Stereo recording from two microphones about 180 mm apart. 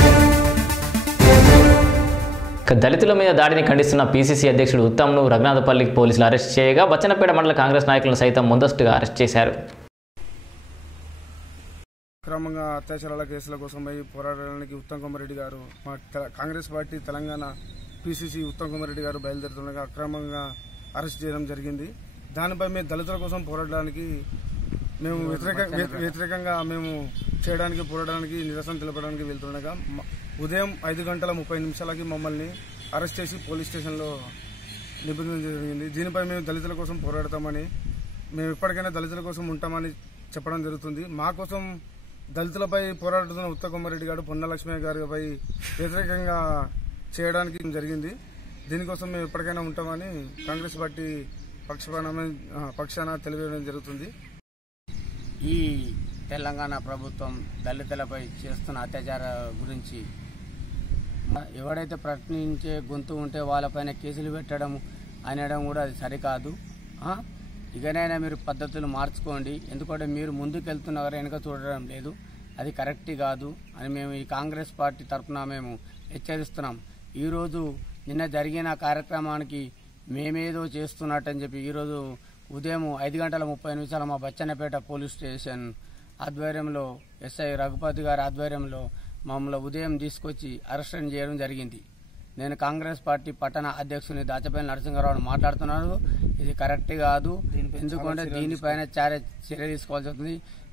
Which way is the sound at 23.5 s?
25° left (ahead or behind).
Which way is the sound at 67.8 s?
Centre (ahead or behind).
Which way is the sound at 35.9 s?
10° left (ahead or behind).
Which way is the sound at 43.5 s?
25° left (ahead or behind).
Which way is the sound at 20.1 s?
10° left (ahead or behind).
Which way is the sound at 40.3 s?
15° left (ahead or behind).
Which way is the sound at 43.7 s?
15° left (ahead or behind).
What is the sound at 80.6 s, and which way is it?
Speech, centre (ahead or behind).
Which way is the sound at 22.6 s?
25° left (ahead or behind).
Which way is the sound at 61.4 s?
5° left (ahead or behind).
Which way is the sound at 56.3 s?
5° left (ahead or behind).